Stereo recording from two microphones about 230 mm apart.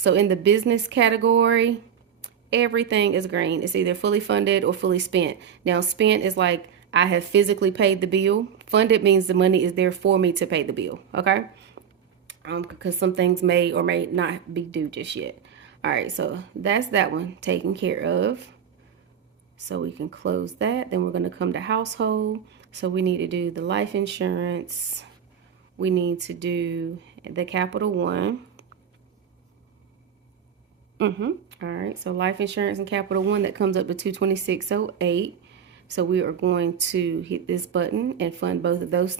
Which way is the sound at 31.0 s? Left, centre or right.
Right.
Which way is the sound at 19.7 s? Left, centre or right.
Right.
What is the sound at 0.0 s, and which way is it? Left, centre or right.
Speech, right.